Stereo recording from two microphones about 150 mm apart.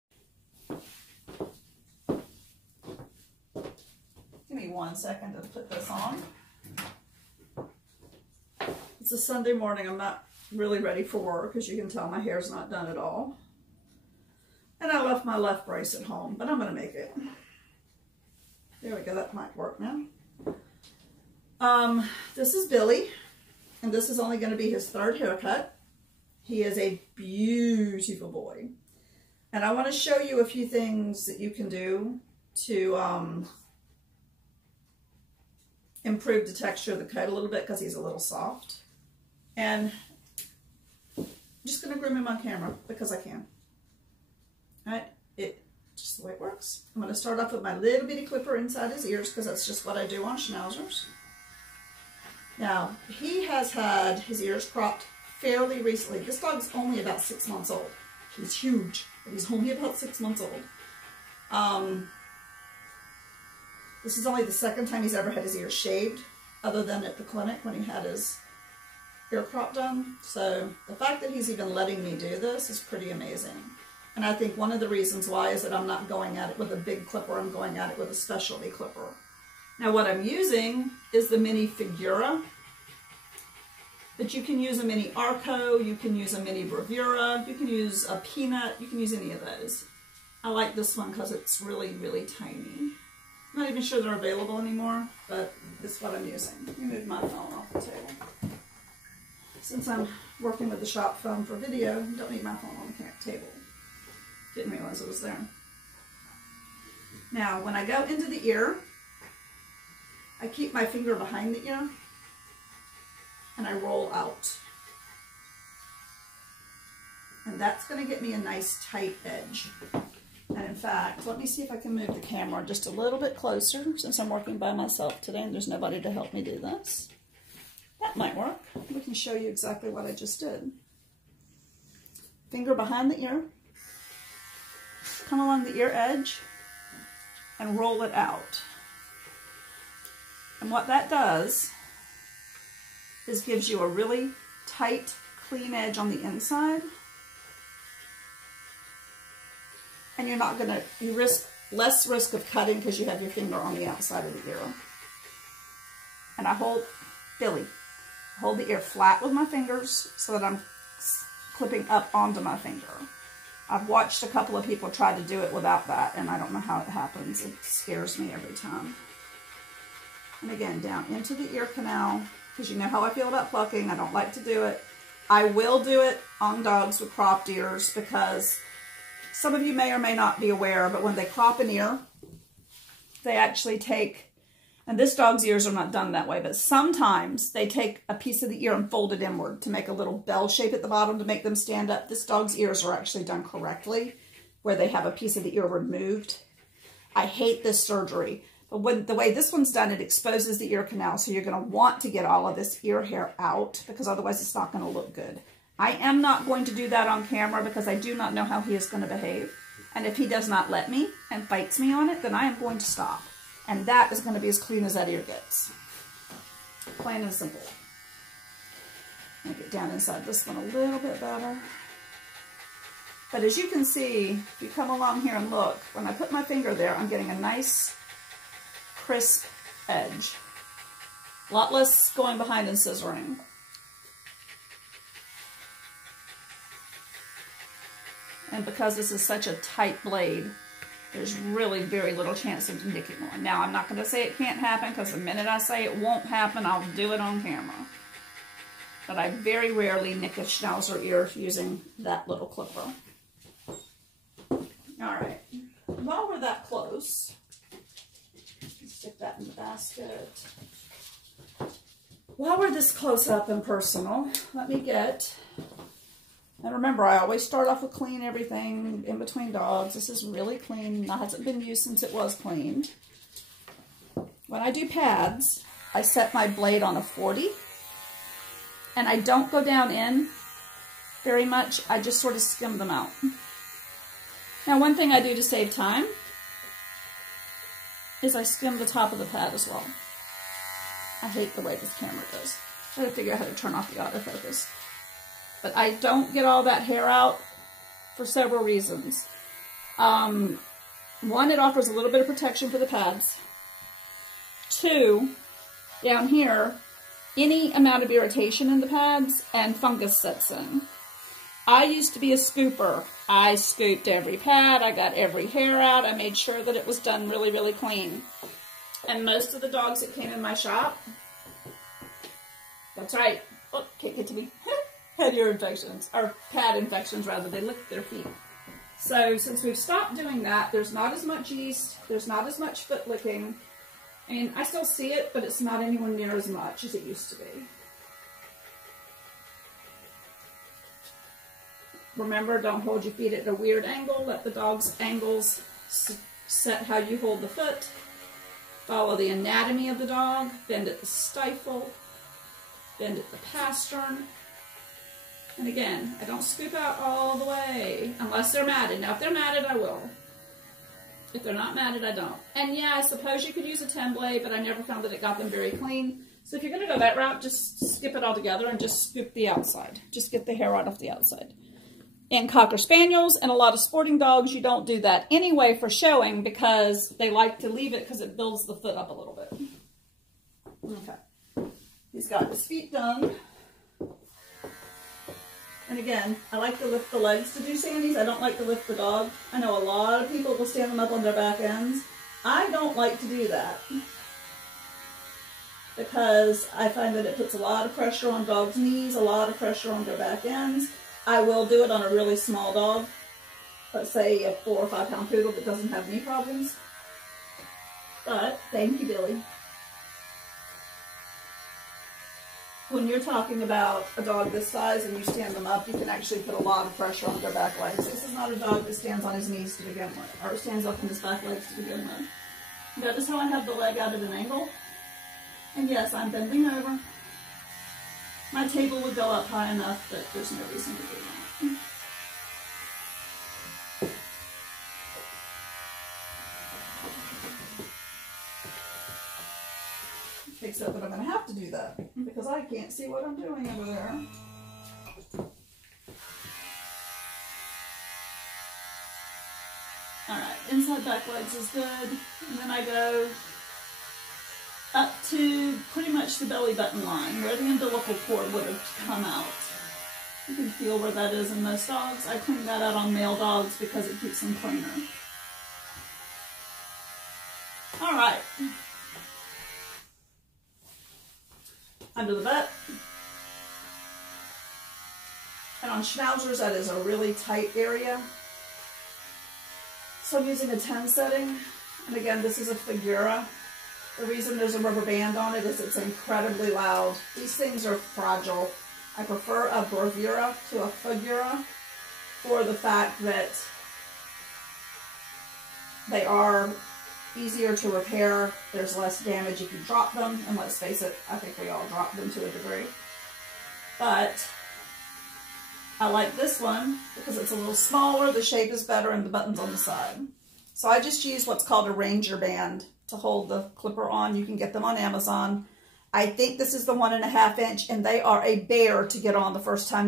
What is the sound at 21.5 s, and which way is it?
A woman's voice, 5° left (ahead or behind).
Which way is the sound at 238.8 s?
5° left (ahead or behind).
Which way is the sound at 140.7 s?
10° left (ahead or behind).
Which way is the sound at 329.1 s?
20° right (ahead or behind).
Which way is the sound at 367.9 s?
20° left (ahead or behind).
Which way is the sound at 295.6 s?
25° left (ahead or behind).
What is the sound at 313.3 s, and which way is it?
A woman's voice, 40° left (ahead or behind).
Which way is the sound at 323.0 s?
25° left (ahead or behind).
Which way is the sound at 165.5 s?
15° left (ahead or behind).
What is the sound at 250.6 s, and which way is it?
Speech, 25° left (ahead or behind).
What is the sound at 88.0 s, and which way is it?
A woman's voice, 5° left (ahead or behind).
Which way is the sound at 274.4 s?
40° left (ahead or behind).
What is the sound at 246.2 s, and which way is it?
A woman's voice, 10° left (ahead or behind).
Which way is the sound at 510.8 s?
25° right (ahead or behind).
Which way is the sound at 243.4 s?
10° left (ahead or behind).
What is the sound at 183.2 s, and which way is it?
A woman's voice, 10° left (ahead or behind).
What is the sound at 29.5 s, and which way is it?
A woman's voice, centre (ahead or behind).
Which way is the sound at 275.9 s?
25° left (ahead or behind).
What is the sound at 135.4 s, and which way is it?
Speech, 10° left (ahead or behind).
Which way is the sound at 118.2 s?
5° left (ahead or behind).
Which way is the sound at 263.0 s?
Centre (ahead or behind).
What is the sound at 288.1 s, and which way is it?
A woman's voice, 30° left (ahead or behind).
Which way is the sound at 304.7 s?
35° left (ahead or behind).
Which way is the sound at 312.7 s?
25° left (ahead or behind).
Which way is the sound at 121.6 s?
30° left (ahead or behind).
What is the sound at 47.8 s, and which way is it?
Speech, centre (ahead or behind).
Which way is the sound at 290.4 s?
20° left (ahead or behind).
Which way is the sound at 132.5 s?
25° left (ahead or behind).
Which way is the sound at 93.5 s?
Centre (ahead or behind).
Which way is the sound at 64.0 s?
Centre (ahead or behind).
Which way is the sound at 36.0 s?
Centre (ahead or behind).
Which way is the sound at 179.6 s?
20° left (ahead or behind).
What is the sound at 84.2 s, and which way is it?
A woman's voice, centre (ahead or behind).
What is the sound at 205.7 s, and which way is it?
A woman's voice, 20° left (ahead or behind).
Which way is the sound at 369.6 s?
55° left (ahead or behind).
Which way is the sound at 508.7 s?
30° right (ahead or behind).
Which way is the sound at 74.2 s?
Centre (ahead or behind).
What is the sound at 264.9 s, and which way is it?
Speech, 35° left (ahead or behind).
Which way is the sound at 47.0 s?
Centre (ahead or behind).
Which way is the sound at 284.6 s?
30° left (ahead or behind).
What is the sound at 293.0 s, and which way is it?
A woman's voice, 25° left (ahead or behind).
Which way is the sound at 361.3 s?
30° right (ahead or behind).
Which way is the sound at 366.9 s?
5° right (ahead or behind).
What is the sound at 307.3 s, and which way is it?
A woman's voice, 35° left (ahead or behind).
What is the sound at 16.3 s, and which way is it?
Speech, 10° right (ahead or behind).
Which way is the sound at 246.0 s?
5° right (ahead or behind).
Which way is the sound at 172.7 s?
20° left (ahead or behind).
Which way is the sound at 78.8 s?
5° left (ahead or behind).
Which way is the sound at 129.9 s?
25° left (ahead or behind).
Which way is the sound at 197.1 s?
30° left (ahead or behind).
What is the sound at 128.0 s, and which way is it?
Dog, 45° left (ahead or behind).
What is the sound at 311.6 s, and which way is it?
A woman's voice, 40° left (ahead or behind).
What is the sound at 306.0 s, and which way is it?
Speech, 35° left (ahead or behind).